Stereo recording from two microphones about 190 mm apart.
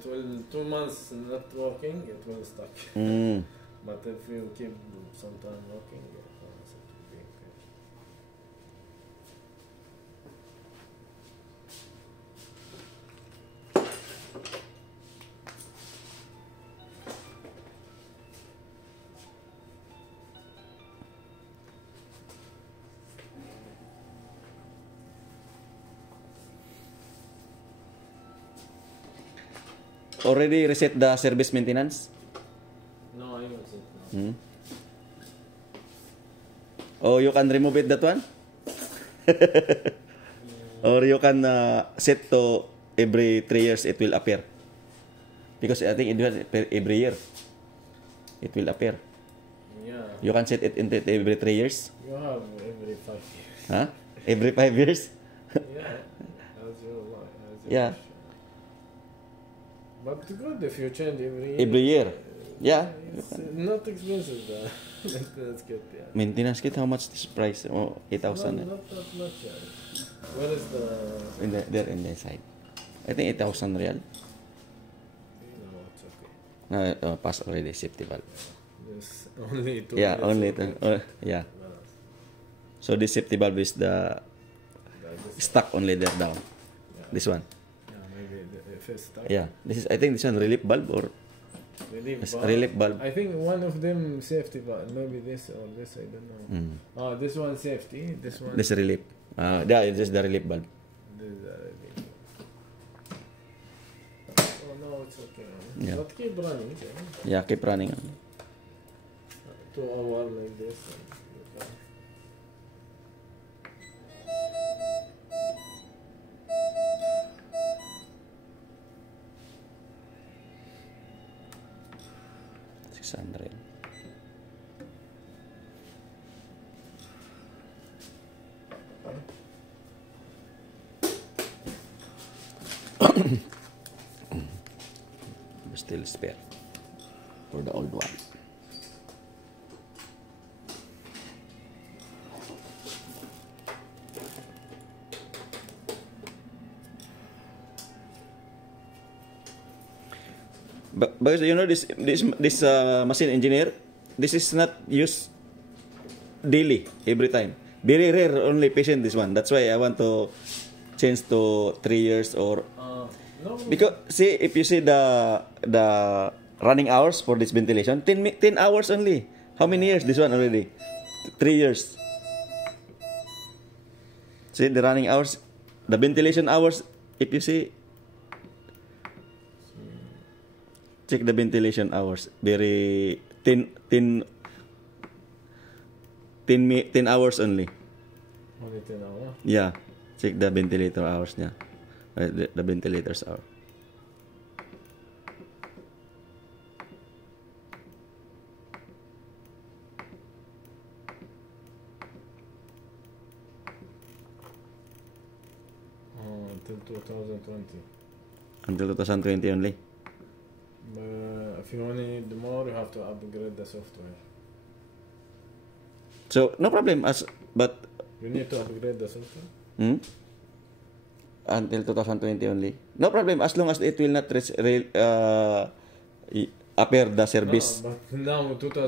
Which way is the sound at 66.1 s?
30° right (ahead or behind).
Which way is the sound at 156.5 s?
35° right (ahead or behind).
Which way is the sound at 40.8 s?
50° right (ahead or behind).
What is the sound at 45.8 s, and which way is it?
Speech, 55° right (ahead or behind).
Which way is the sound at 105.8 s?
35° right (ahead or behind).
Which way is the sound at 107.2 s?
30° right (ahead or behind).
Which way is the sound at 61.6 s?
30° right (ahead or behind).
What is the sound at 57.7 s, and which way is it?
Speech, 25° right (ahead or behind).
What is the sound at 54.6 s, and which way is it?
Speech, 40° right (ahead or behind).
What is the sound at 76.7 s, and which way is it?
Speech, 25° right (ahead or behind).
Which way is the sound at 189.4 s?
35° right (ahead or behind).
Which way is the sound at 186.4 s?
35° right (ahead or behind).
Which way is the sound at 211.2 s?
60° right (ahead or behind).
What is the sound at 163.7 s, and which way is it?
A man's voice, 30° right (ahead or behind).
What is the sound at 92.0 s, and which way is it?
Speech, 45° right (ahead or behind).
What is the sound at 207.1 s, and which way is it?
Speech, 60° right (ahead or behind).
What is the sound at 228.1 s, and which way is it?
Speech, 55° right (ahead or behind).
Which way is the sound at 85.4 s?
40° right (ahead or behind).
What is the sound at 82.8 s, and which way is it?
Speech, 35° right (ahead or behind).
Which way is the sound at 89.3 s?
55° right (ahead or behind).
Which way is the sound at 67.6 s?
45° right (ahead or behind).